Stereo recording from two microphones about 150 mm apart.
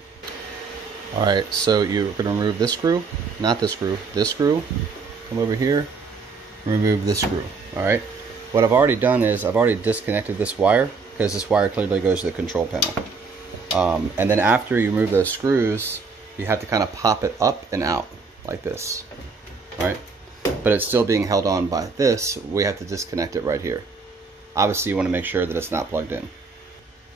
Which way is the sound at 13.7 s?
10° right (ahead or behind).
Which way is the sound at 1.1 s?
30° right (ahead or behind).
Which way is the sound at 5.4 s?
25° right (ahead or behind).